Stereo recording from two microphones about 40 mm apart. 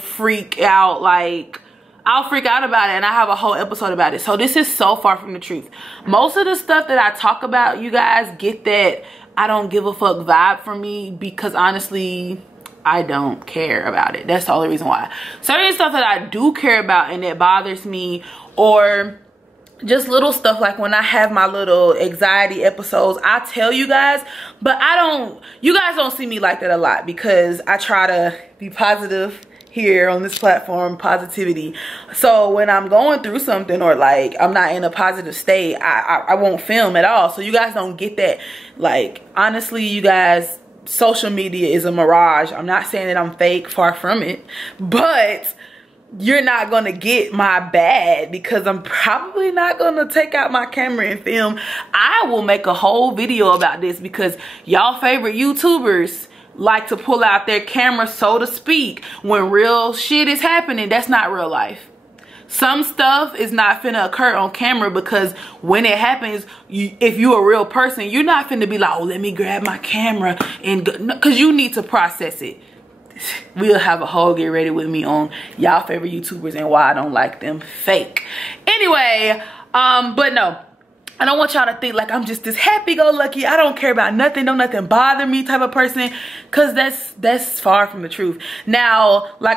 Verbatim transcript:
freak out. Like, I'll freak out about it, and I have a whole episode about it. So this is so far from the truth. Most of the stuff that I talk about, you guys get that I don't give a fuck vibe from me, because honestly, I don't care about it. That's the only reason why. Certain stuff that I do care about and that bothers me, or just little stuff like when I have my little anxiety episodes, I tell you guys, but I don't, you guys don't see me like that a lot, because I try to be positive here on this platform, positivity. So when I'm going through something, or like I'm not in a positive state, I, I, I won't film at all. So you guys don't get that. Like, honestly, you guys, social media is a mirage. I'm not saying that I'm fake, far from it, but you're not gonna get my bad, because I'm probably not gonna take out my camera and film. I will make a whole video about this, because y'all favorite YouTubers like to pull out their camera, so to speak, when real shit is happening. That's not real life. Some stuff is not finna occur on camera, because when it happens, you, if you a real person, you're not finna be like, oh, let me grab my camera and go, no, because you need to process it. We'll have a whole get ready with me on y'all favorite YouTubers and why I don't like them. Fake. Anyway, um, but no, I don't want y'all to think like I'm just this happy-go-lucky, I don't care about nothing, don't nothing bother me type of person, because that's that's far from the truth. Now, like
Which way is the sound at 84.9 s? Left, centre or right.
Left.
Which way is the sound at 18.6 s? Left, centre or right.
Centre.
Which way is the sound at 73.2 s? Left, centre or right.
Centre.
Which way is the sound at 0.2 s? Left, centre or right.
Centre.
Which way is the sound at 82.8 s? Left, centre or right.
Centre.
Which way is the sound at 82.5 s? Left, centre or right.
Centre.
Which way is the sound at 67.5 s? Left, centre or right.
Centre.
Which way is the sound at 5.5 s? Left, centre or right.
Centre.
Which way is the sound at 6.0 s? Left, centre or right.
Centre.